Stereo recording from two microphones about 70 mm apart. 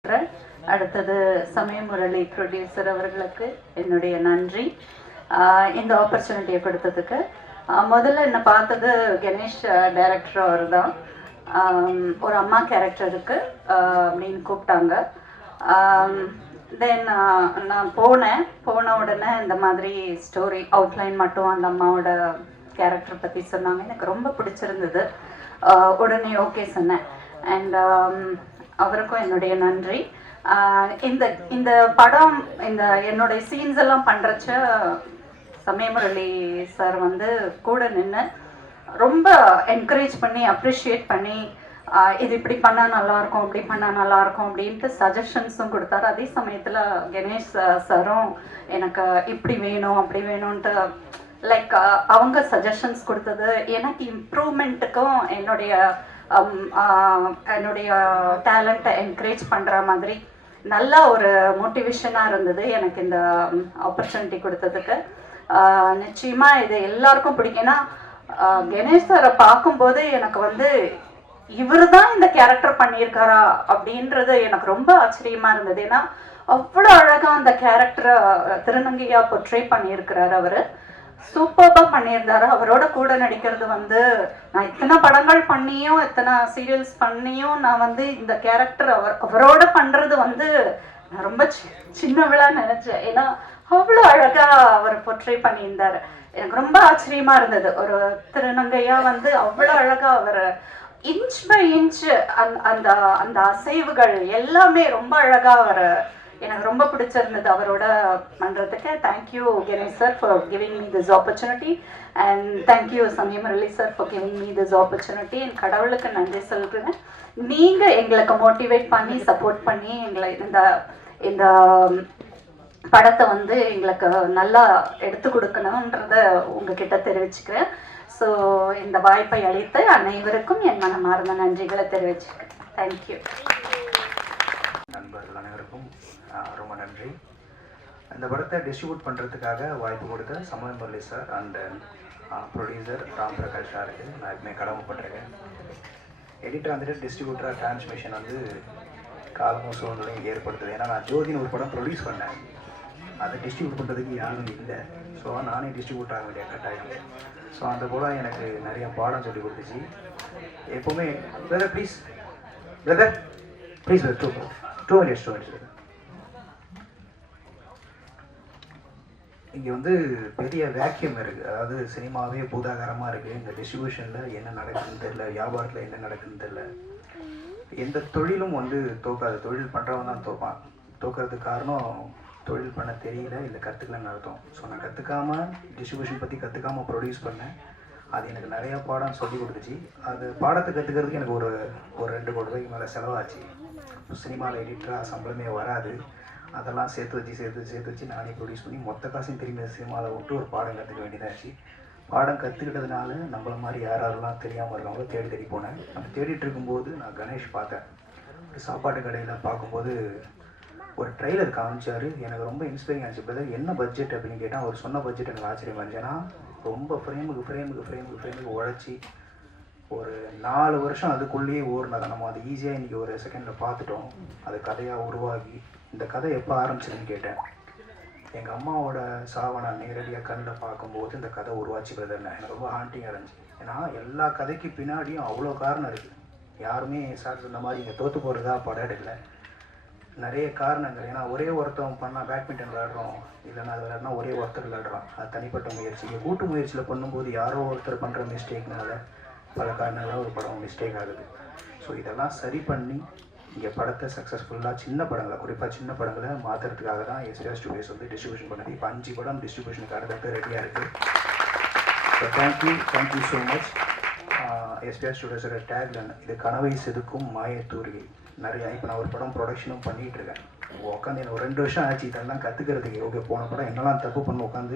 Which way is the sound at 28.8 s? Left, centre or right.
Left.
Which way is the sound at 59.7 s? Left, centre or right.
Centre.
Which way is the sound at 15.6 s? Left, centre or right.
Left.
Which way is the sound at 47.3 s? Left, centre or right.
Left.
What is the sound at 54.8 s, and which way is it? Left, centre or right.
A woman's voice, left.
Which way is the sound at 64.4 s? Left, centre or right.
Left.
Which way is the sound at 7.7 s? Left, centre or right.
Left.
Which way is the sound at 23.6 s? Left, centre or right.
Centre.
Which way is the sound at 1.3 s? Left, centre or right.
Left.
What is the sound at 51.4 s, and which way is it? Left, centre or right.
A woman's voice, left.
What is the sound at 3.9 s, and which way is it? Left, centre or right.
A woman's voice, left.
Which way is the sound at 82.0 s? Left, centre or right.
Left.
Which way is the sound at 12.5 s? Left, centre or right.
Left.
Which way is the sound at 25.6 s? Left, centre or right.
Centre.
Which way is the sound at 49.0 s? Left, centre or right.
Left.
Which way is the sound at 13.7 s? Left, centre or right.
Left.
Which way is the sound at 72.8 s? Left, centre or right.
Left.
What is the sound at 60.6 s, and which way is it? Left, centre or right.
A woman's voice, left.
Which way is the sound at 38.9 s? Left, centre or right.
Left.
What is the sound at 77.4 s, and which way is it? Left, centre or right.
A woman's voice, left.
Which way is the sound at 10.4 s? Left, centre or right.
Centre.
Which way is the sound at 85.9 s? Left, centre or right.
Left.